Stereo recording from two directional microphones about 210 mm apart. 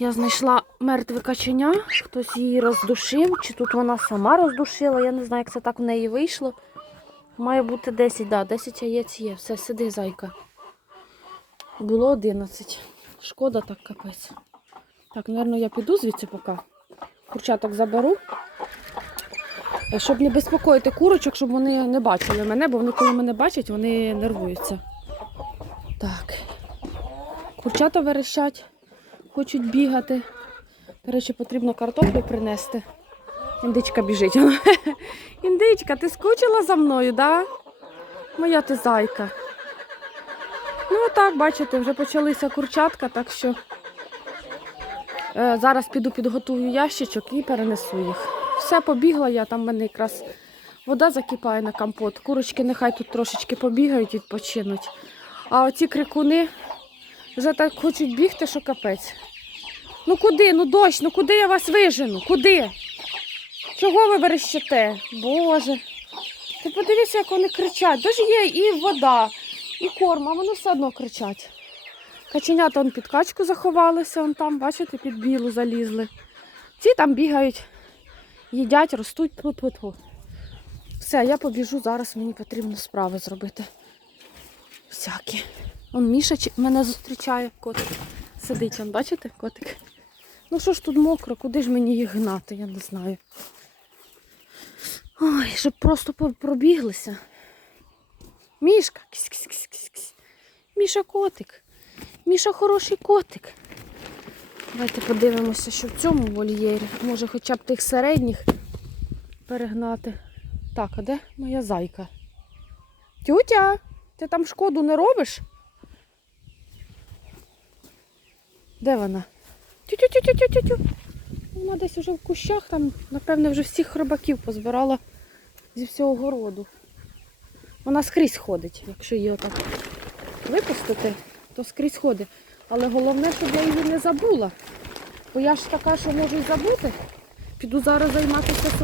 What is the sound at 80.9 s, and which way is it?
Speech, 15° left (ahead or behind).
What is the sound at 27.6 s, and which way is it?
Speech, 30° right (ahead or behind).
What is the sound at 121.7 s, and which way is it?
Speech, 30° left (ahead or behind).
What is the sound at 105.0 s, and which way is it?
Speech, 10° left (ahead or behind).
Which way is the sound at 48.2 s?
15° left (ahead or behind).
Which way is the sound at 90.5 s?
15° left (ahead or behind).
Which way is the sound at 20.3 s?
45° right (ahead or behind).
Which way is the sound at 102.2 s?
10° left (ahead or behind).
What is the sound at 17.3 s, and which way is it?
Speech, 30° right (ahead or behind).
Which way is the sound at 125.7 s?
15° left (ahead or behind).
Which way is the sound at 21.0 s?
30° right (ahead or behind).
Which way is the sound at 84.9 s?
15° left (ahead or behind).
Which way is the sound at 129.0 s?
45° right (ahead or behind).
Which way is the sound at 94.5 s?
25° left (ahead or behind).